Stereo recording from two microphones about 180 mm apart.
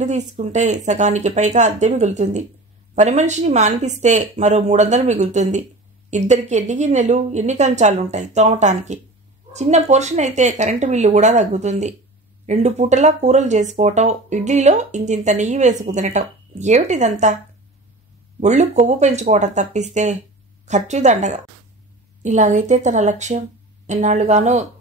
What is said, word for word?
తీసుకుంటే సగానికి పైగా అద్దె మిగులుతుంది. పని మనిషిని మానిపిస్తే మరో మూడు వందలు మిగులుతుంది. ఇద్దరికి ఎన్ని గిన్నెలు ఎన్ని కంచాలుంటాయి తోమటానికి. చిన్న పోర్షన్ అయితే కరెంటు బిల్లు కూడా తగ్గుతుంది. రెండు పూటలా కూరలు చేసుకోవటం, ఇడ్లీలో ఇంతింత నెయ్యి వేసుకు తినటం. ఏమిటిదంతా? ఒళ్ళు కొవ్వు పెంచుకోవటం తప్పిస్తే ఖర్చు దండగా. ఇలాగైతే తన లక్ష్యం ఎన్నాళ్ళుగానో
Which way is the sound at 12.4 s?
40° right (ahead or behind).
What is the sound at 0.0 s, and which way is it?
A woman's voice, 40° right (ahead or behind).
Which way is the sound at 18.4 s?
40° right (ahead or behind).